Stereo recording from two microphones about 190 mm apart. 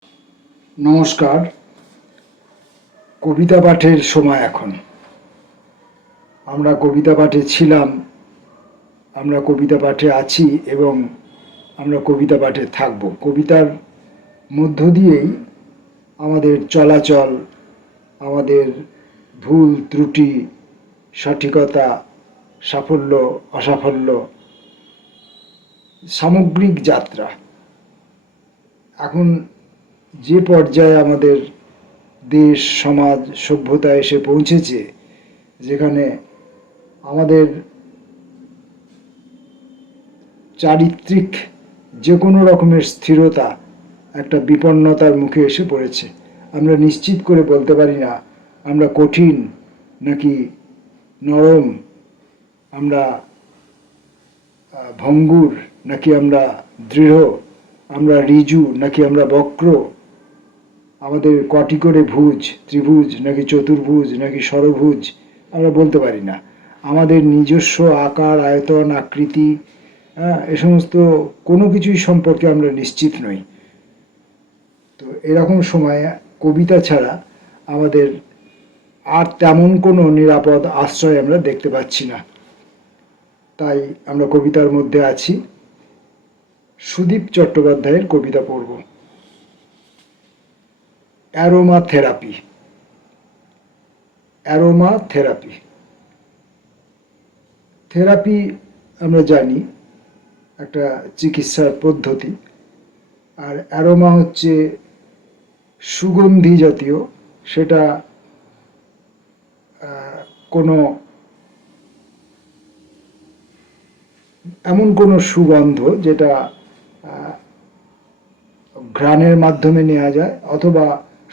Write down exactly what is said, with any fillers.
নমস্কার, কবিতা পাঠের সময় এখন। আমরা কবিতা পাঠে ছিলাম, আমরা কবিতা পাঠে আছি এবং আমরা কবিতা পাঠে থাকব। কবিতার মধ্য দিয়েই আমাদের চলাচল, আমাদের ভুল ত্রুটি, সঠিকতা, সাফল্য অসাফল্য, সামগ্রিক যাত্রা। এখন যে পর্যায়ে আমাদের দেশ, সমাজ, সভ্যতা এসে পৌঁছেছে, যেখানে আমাদের চারিত্রিক যে কোনো রকমের স্থিরতা একটা বিপন্নতার মুখে এসে পড়েছে। আমরা নিশ্চিত করে বলতে পারি না আমরা কঠিন নাকি নরম, আমরা ভঙ্গুর নাকি আমরা দৃঢ়, আমরা ঋজু নাকি আমরা বক্র, আমাদের কটি করে ভুজ, ত্রিভুজ নাকি চতুর্ভুজ নাকি ষড়ভুজ, আমরা বলতে পারি না। আমাদের নিজস্ব আকার, আয়তন, আকৃতি, হ্যাঁ, এ সমস্ত কোনো কিছুই সম্পর্কে আমরা নিশ্চিত নই। তো এরকম সময়ে কবিতা ছাড়া আমাদের আর তেমন কোনো নিরাপদ আশ্রয় আমরা দেখতে পাচ্ছি না। তাই আমরা কবিতার মধ্যে আছি। সুদীপ চট্টোপাধ্যায়ের কবিতা পড়ব। Aroma therapy. Aroma therapy therapy আমরা জানি একটা চিকিৎসার পদ্ধতি, আর অ্যারোমা হচ্ছে সুগন্ধি জাতীয়। সেটা কোনো এমন কোনো সুগন্ধ যেটা ঘ্রাণের মাধ্যমে নেওয়া যায়, অথবা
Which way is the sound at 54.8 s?
55° right (ahead or behind).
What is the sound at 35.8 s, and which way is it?
Speech, 55° right (ahead or behind).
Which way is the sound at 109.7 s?
35° right (ahead or behind).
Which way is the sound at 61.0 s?
55° right (ahead or behind).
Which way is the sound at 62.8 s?
60° right (ahead or behind).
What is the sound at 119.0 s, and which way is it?
Speech, 55° right (ahead or behind).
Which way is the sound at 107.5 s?
60° right (ahead or behind).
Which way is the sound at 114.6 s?
60° right (ahead or behind).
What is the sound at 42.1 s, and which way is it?
A man's voice, 50° right (ahead or behind).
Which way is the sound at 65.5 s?
55° right (ahead or behind).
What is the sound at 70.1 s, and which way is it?
A man's voice, 55° right (ahead or behind).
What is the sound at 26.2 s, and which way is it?
Speech, 60° right (ahead or behind).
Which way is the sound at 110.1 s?
55° right (ahead or behind).